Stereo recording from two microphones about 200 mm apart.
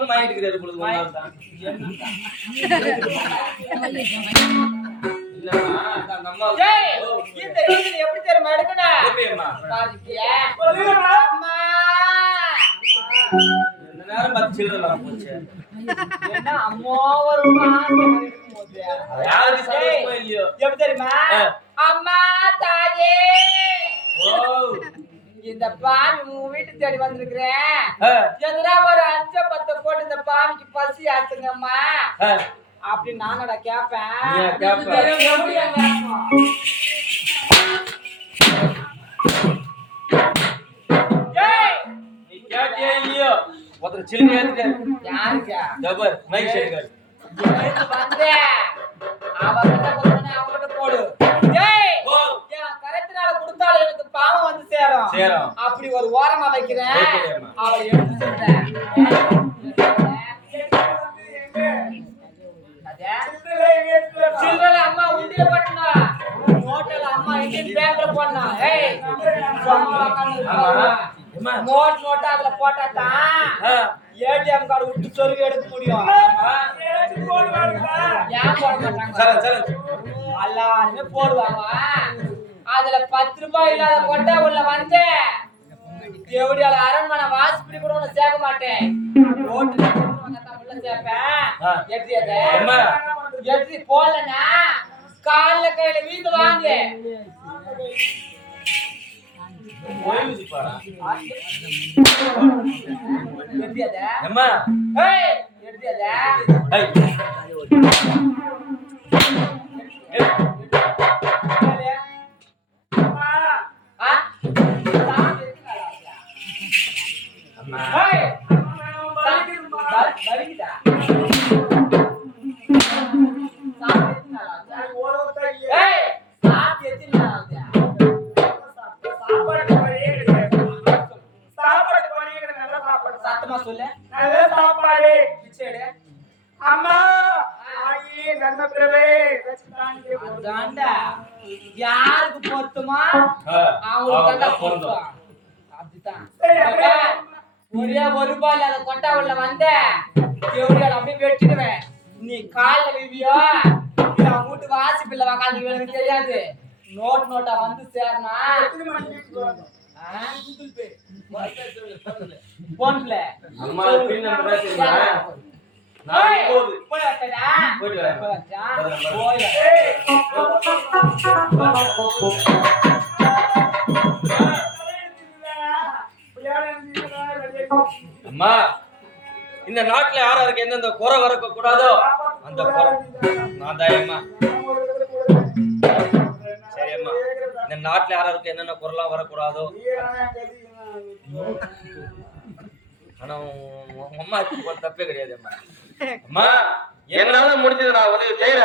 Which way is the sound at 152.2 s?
5° left (ahead or behind).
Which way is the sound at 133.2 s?
Centre (ahead or behind).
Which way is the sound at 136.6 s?
60° right (ahead or behind).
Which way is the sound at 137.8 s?
60° right (ahead or behind).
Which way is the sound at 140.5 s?
Centre (ahead or behind).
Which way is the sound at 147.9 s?
Centre (ahead or behind).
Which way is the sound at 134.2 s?
60° right (ahead or behind).